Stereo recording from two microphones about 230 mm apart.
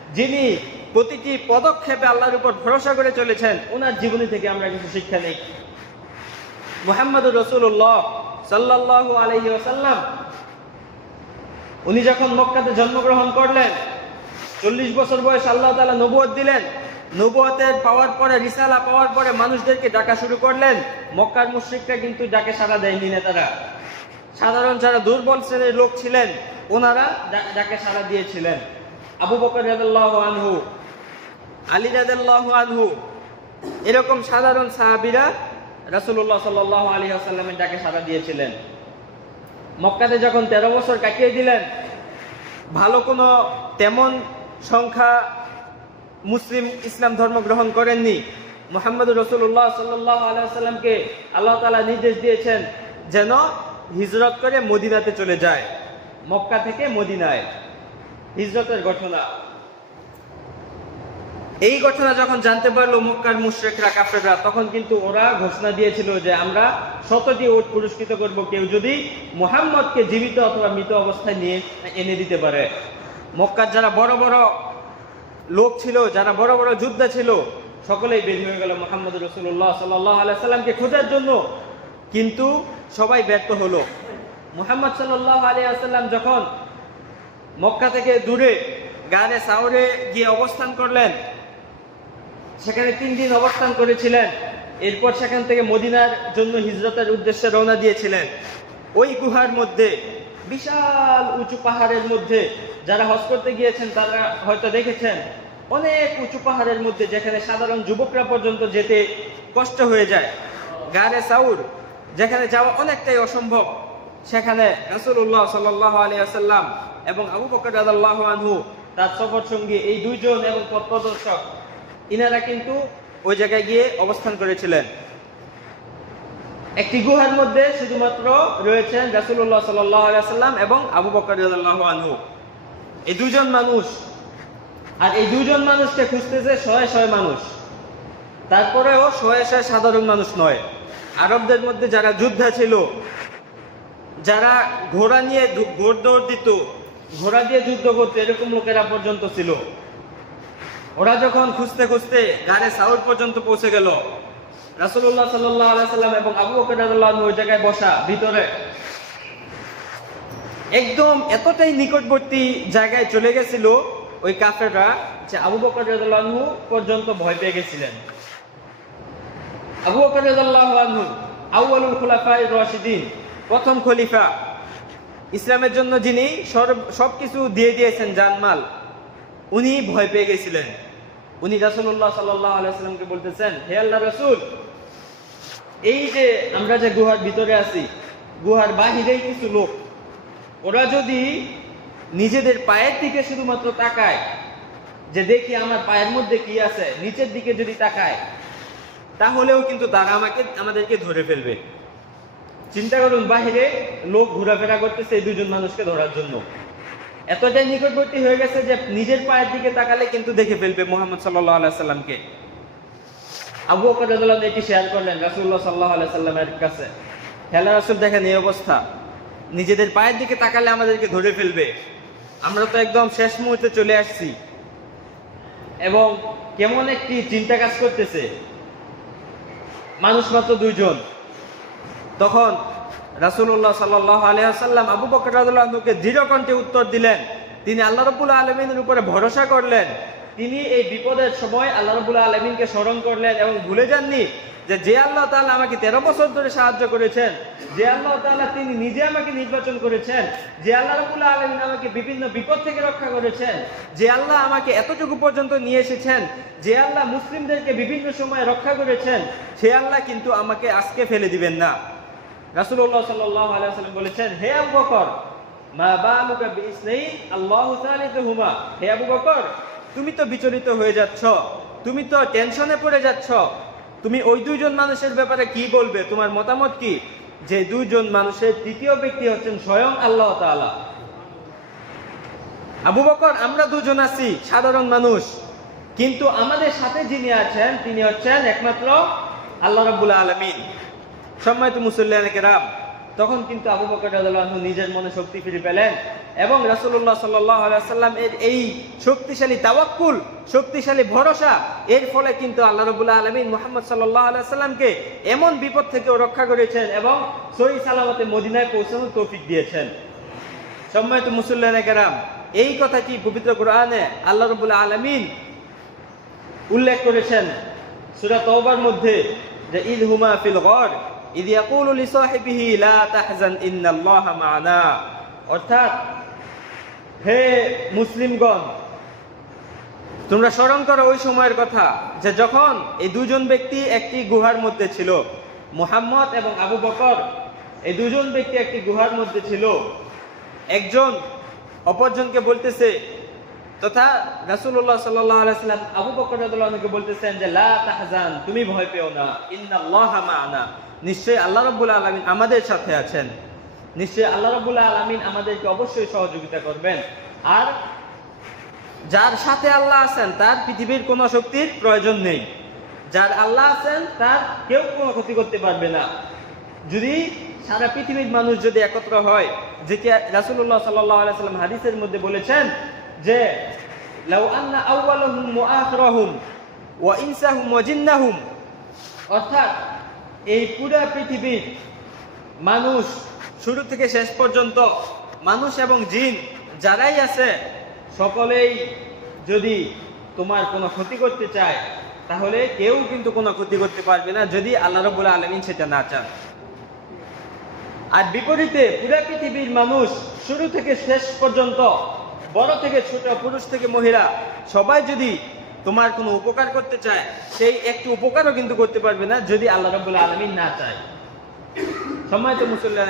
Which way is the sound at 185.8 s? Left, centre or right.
Right.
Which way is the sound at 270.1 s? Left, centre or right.
Right.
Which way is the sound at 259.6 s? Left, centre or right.
Right.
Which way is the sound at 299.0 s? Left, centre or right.
Right.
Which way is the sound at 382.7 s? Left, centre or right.
Right.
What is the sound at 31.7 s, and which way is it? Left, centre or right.
A man's voice, right.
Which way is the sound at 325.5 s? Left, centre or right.
Right.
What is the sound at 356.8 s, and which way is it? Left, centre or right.
Speech, right.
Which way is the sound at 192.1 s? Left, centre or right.
Right.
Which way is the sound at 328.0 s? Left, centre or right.
Right.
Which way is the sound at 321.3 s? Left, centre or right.
Right.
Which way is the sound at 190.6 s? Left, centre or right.
Right.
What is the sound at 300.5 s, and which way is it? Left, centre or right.
A man's voice, right.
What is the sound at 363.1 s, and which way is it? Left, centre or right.
A man's voice, right.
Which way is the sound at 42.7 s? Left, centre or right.
Right.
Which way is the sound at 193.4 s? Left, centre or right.
Right.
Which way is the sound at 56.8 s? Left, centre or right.
Right.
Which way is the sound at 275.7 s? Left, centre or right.
Right.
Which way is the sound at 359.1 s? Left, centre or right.
Right.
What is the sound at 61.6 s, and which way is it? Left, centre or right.
A man's voice, right.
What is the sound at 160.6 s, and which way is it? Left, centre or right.
A man's voice, right.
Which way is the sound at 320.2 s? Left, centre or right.
Right.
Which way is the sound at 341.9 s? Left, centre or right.
Right.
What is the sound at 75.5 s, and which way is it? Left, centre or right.
A man's voice, right.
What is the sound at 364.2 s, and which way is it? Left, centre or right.
Speech, right.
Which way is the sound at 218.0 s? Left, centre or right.
Right.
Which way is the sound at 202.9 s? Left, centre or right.
Right.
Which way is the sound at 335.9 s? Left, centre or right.
Right.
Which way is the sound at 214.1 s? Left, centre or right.
Right.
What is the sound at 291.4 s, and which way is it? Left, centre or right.
A man's voice, right.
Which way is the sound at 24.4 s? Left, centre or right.
Right.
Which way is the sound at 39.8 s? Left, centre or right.
Right.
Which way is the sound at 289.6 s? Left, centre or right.
Right.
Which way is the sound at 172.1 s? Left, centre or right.
Right.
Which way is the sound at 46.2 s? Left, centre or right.
Right.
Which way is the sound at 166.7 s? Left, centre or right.
Right.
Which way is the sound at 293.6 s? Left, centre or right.
Right.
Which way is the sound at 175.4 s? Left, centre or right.
Right.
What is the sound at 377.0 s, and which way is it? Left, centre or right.
A man's voice, right.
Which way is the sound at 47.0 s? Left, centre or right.
Right.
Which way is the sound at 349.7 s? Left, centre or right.
Right.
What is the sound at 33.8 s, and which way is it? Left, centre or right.
A man's voice, right.